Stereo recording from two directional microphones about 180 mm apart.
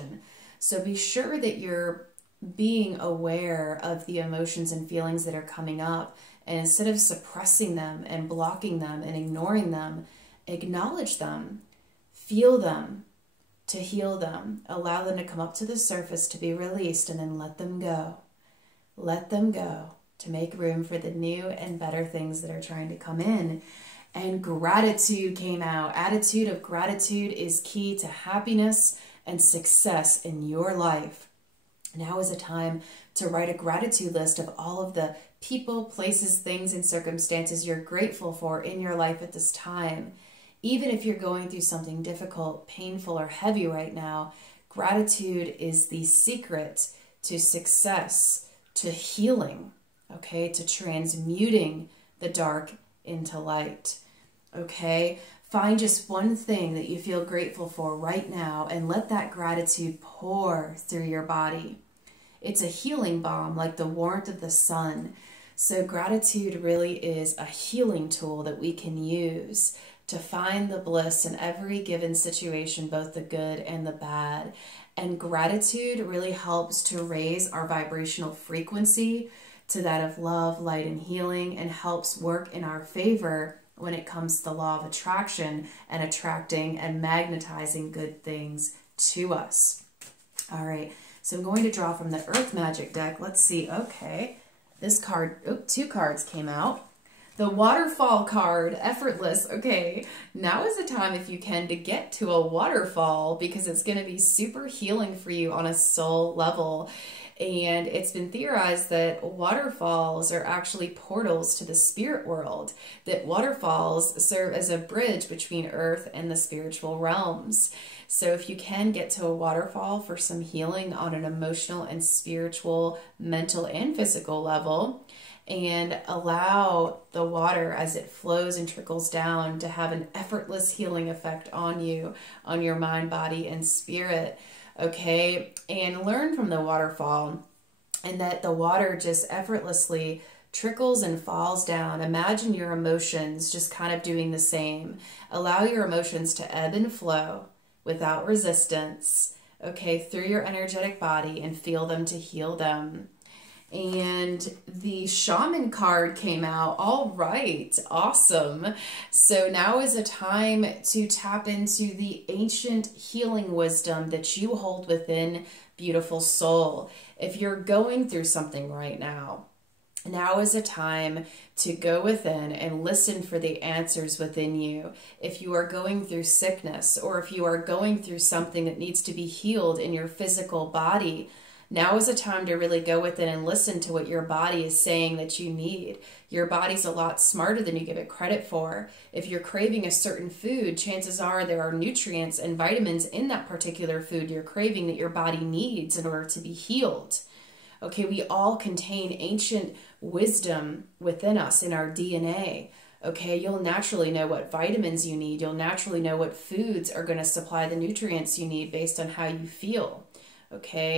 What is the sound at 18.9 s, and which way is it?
Speech, 20° right (ahead or behind).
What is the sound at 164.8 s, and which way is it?
Speech, 30° right (ahead or behind).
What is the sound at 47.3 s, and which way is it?
Speech, 25° right (ahead or behind).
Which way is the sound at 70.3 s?
30° right (ahead or behind).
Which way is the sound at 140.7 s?
20° right (ahead or behind).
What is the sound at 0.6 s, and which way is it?
Speech, 20° right (ahead or behind).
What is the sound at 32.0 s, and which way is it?
Speech, 25° right (ahead or behind).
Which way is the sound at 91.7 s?
20° right (ahead or behind).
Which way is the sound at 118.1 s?
30° right (ahead or behind).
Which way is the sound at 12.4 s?
20° right (ahead or behind).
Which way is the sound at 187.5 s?
30° right (ahead or behind).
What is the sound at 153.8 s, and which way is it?
Speech, 20° right (ahead or behind).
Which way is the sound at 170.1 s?
30° right (ahead or behind).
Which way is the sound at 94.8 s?
20° right (ahead or behind).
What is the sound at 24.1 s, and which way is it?
A woman's voice, 15° right (ahead or behind).